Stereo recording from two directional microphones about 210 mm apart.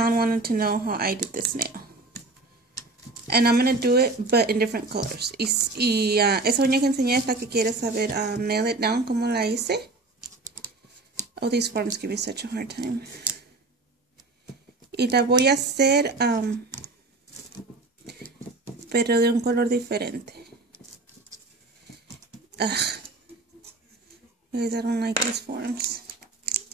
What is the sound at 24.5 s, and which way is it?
Speech, 50° right (ahead or behind).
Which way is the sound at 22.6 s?
50° right (ahead or behind).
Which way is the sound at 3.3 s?
50° right (ahead or behind).